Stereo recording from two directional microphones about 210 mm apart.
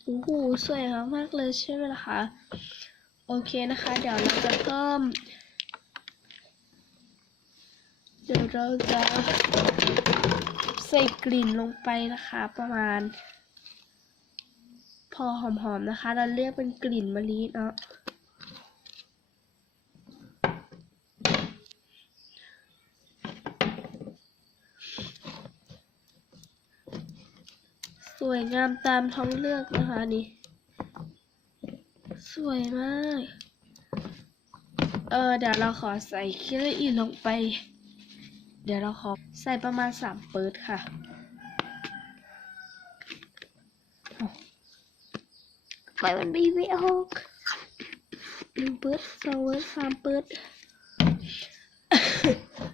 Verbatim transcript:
โอ้โหสวยมากเลยใช่ไหมล่ะคะโอเคนะคะเดี๋ยวเราจะเพิ่มเดี๋ยวเราจะใส่กลิ่นลงไปนะคะประมาณพอหอมๆนะคะเราเรียกเป็นกลิ่นมะลิเนาะสวยงามตามท้องเลือกนะคะนี่สวยมากเออเดี๋ยวเราขอใส่คิริอิลงไปเดี๋ยวเราขอใส่ประมาณสามเปิดค่ะไปมันบีบีออกหนึ่งเปิดสองเปิดสามเปิด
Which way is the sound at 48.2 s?
5° right (ahead or behind).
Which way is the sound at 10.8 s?
20° left (ahead or behind).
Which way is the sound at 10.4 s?
35° left (ahead or behind).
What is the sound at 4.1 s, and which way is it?
Speech, 50° left (ahead or behind).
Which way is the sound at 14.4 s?
10° right (ahead or behind).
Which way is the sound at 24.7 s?
10° right (ahead or behind).